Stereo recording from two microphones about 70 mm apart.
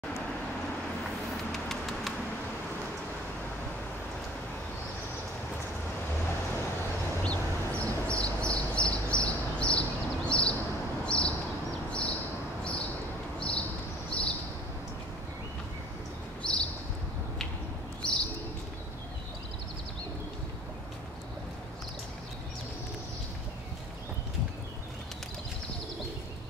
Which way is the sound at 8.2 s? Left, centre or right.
Centre.